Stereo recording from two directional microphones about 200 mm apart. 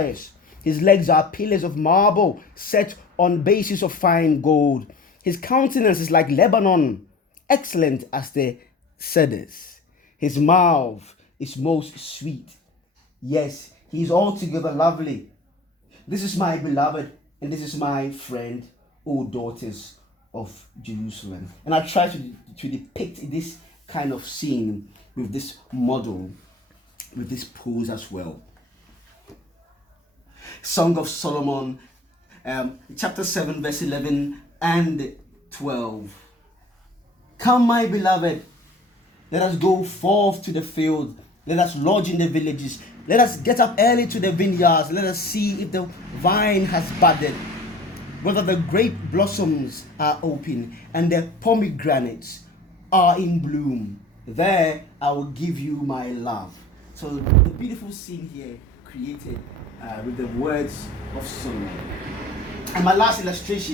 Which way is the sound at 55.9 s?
25° left (ahead or behind).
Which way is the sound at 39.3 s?
35° left (ahead or behind).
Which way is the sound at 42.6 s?
40° left (ahead or behind).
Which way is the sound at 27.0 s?
45° left (ahead or behind).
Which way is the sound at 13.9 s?
15° left (ahead or behind).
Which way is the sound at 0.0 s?
45° left (ahead or behind).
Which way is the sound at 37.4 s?
15° left (ahead or behind).